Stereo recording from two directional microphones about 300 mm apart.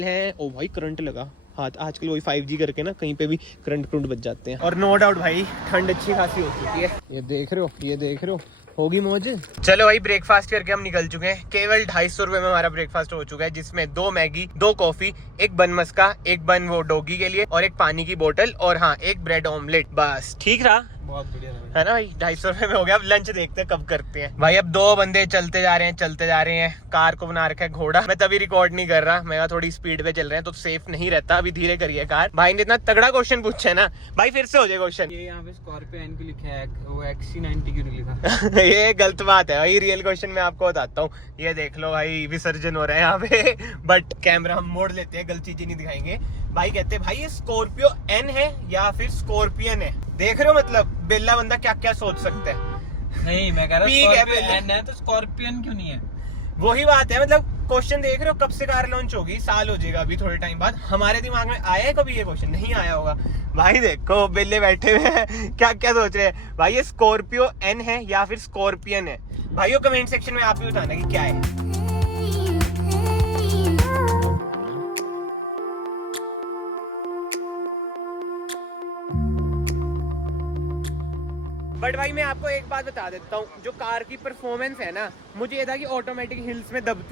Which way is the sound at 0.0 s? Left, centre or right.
Centre.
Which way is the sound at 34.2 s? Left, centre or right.
Right.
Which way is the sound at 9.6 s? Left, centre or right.
Centre.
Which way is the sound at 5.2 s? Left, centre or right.
Centre.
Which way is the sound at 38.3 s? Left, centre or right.
Centre.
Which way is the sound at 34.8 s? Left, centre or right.
Centre.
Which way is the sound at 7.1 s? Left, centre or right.
Centre.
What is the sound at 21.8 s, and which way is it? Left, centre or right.
Speech, centre.